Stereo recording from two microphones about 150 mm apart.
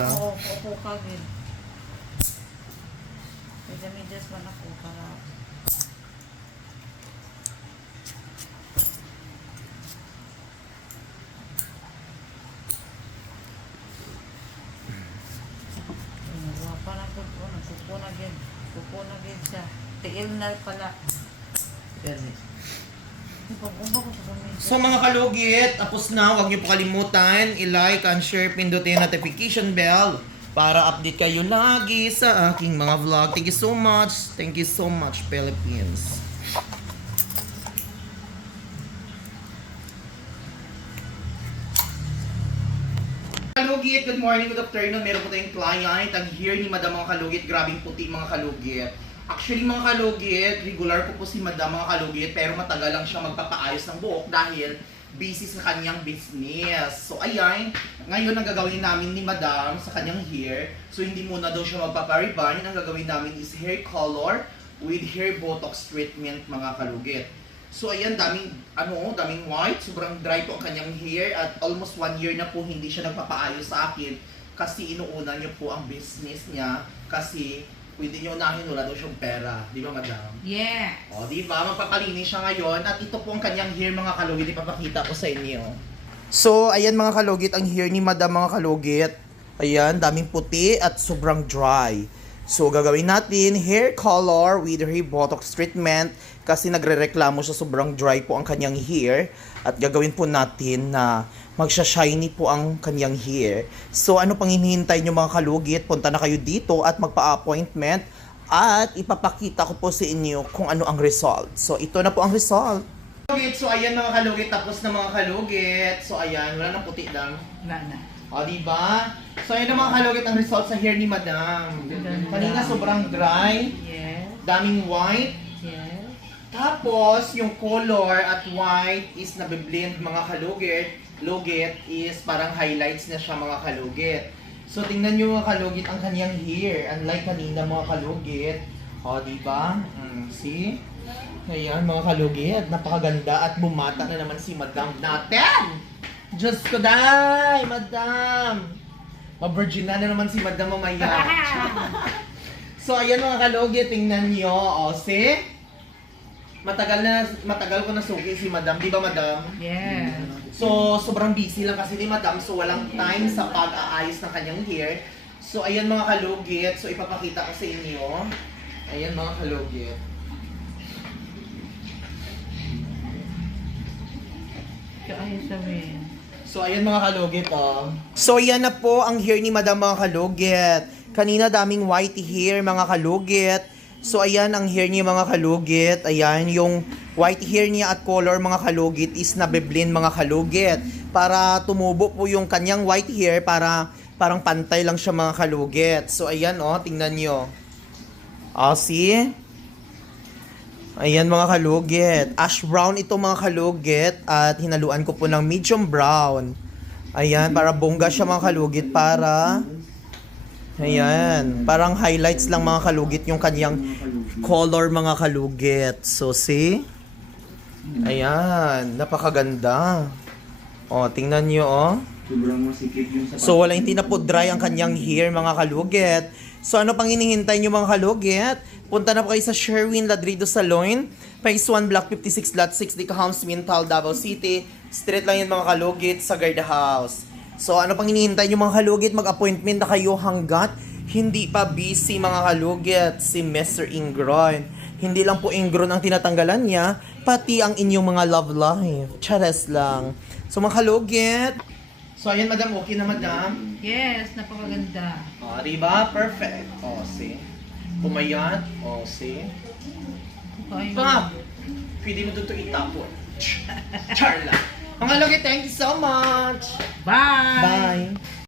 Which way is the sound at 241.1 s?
5° right (ahead or behind).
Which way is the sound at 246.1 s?
10° right (ahead or behind).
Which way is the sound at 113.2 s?
20° right (ahead or behind).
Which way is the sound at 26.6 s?
90° right.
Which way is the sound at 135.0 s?
30° right (ahead or behind).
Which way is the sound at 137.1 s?
40° right (ahead or behind).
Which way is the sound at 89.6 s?
Centre (ahead or behind).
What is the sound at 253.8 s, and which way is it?
A woman's voice, 5° left (ahead or behind).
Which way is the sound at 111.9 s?
10° right (ahead or behind).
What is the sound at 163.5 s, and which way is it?
Speech, 20° right (ahead or behind).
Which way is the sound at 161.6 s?
25° right (ahead or behind).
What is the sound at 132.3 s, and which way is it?
Speech, 25° right (ahead or behind).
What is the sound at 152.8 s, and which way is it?
A man's voice, 25° right (ahead or behind).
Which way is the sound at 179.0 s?
Centre (ahead or behind).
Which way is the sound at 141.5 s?
40° right (ahead or behind).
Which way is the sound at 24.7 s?
90° right.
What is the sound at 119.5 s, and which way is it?
Speech, 30° right (ahead or behind).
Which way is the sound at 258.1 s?
25° right (ahead or behind).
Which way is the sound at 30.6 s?
50° right (ahead or behind).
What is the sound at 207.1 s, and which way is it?
A man's voice, 10° right (ahead or behind).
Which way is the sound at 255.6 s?
25° right (ahead or behind).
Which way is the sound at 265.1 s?
30° right (ahead or behind).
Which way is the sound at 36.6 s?
30° right (ahead or behind).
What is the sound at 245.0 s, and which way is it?
Speech, 15° right (ahead or behind).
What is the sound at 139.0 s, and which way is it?
Speech, 30° right (ahead or behind).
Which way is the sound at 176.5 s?
30° right (ahead or behind).